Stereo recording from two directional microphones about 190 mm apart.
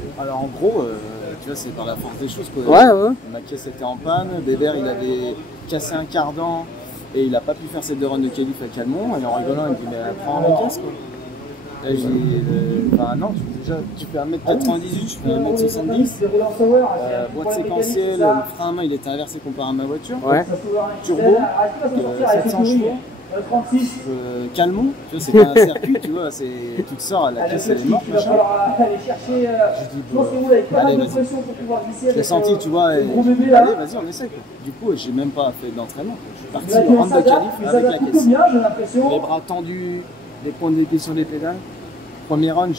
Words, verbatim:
Alors en gros, euh, tu vois, c'est par la force des choses quoi. Ouais, ouais. Ma caisse était en panne, Bébert il avait cassé un cardan et il a pas pu faire ses deux runs de qualif à Calmont. Et en rigolant, il me dit mais prends ma caisse quoi. Là j'ai. Euh, enfin non, déjà tu fais un mètre quatre-vingt-dix-huit, je fais un mètre soixante-dix. Euh, boîte séquentielle, le frein à main il était inversé comparé à ma voiture. Ouais. Turbo, euh, sept cents chevaux. Euh, Calmont, tu vois, c'est pas un circuit, tu vois, c'est tu te sors à la caisse, elle est morte, machin. Je dis, bon, allez, vas-y. J'ai senti, tu vois, et je dis, allez, vas-y, on essaie, quoi. Du coup, j'ai même pas fait d'entraînement, je suis parti au round de qualif avec la caisse. Les bras tendus, les points de pied sur les pédales. Premier run,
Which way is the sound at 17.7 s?
25° left (ahead or behind).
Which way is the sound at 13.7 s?
25° left (ahead or behind).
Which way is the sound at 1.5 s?
25° left (ahead or behind).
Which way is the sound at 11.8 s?
20° left (ahead or behind).